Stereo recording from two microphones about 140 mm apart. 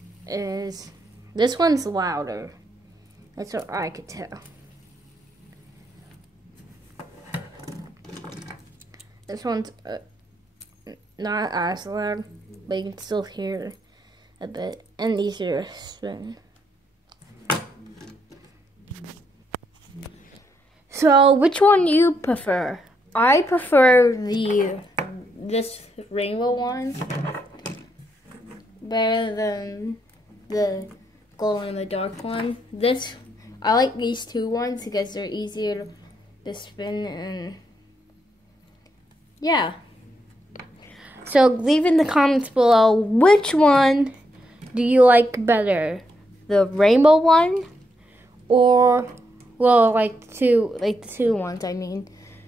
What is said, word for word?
is, this one's louder. That's what I could tell. This one's uh, not as loud, but you can still hear a bit. And these are spin. So, which one do you prefer? I prefer the this rainbow one better than the glow in the dark one. This I like these two ones because they're easier to spin, and yeah. So leave in the comments below which one do you like better, the rainbow one or well like two like the two ones I mean.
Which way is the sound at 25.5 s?
45° left (ahead or behind).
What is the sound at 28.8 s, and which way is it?
A woman's voice, 30° left (ahead or behind).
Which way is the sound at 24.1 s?
25° left (ahead or behind).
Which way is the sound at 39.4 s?
30° left (ahead or behind).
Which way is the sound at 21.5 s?
10° left (ahead or behind).